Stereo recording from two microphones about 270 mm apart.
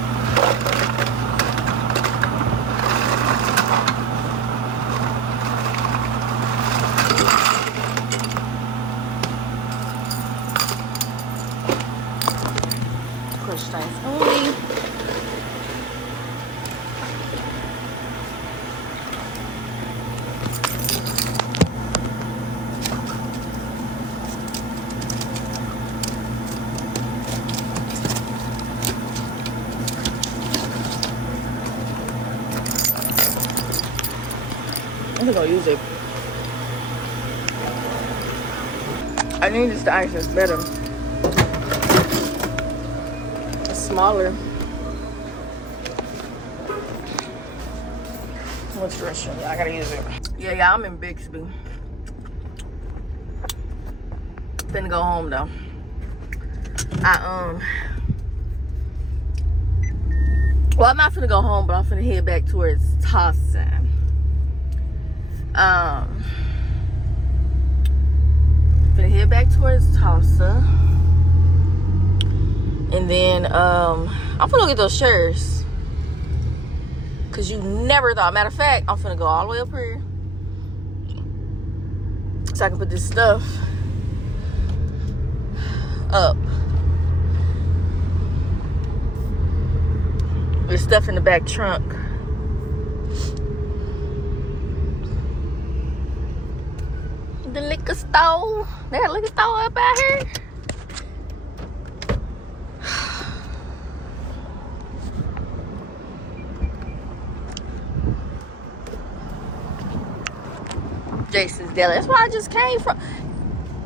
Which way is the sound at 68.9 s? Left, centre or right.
Centre.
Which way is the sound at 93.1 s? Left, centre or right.
Centre.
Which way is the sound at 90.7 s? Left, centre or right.
Centre.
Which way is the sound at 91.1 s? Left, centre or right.
Centre.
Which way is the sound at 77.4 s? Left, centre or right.
Centre.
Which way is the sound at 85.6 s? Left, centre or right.
Centre.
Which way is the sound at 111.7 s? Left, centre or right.
Centre.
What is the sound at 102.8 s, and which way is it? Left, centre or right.
Gasp, centre.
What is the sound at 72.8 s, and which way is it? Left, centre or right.
Speech, centre.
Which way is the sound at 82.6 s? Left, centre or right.
Centre.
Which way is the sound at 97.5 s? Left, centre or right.
Centre.